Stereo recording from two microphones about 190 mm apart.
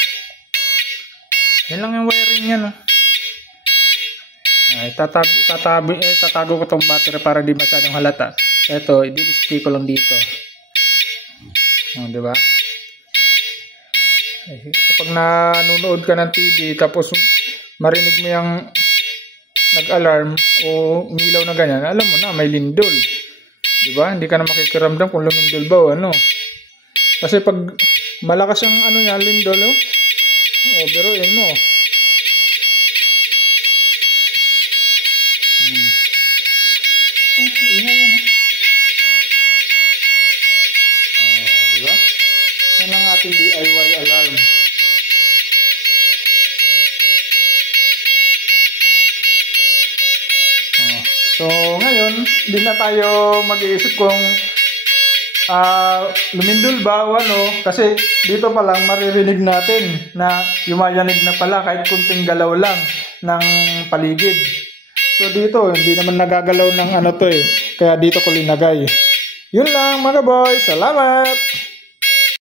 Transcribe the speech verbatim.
Yan lang yung wiring niya, no. Ay, tatabi, tatabi, eh, tatago ko tong battery para di masyadong halata. Ito, i-display ko lang dito. O, diba? Eh, kapag nanonood ka ng T V, tapos marinig mo yung nag-alarm o umilaw na ganyan, alam mo na, may lindol. Diba? Hindi ka na makikiramdam kung lumindol ba o ano. Kasi pag malakas yung ano niya, lindol, oh, oh biruin mo. Hmm. Oh, ingay yun, oh. Oh, diba? Yan ang ating D I Y alarm. Oh. So, ngayon, hindi na tayo mag-iisip kung uh, lumindol ba o ano. Kasi dito pa lang maririnig natin na yumayanig na pala kahit kunting galaw lang ng paligid. So dito, hindi naman nagagalaw ng ano to eh. Kaya dito ko linagay. Yun lang mga boys. Salamat!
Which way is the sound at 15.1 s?
10° left (ahead or behind).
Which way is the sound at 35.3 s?
25° left (ahead or behind).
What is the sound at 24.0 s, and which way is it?
Speech, 5° left (ahead or behind).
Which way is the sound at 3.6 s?
25° left (ahead or behind).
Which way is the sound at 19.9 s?
10° left (ahead or behind).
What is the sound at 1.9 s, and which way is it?
Speech, 5° left (ahead or behind).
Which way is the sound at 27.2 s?
20° left (ahead or behind).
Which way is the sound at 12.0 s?
Centre (ahead or behind).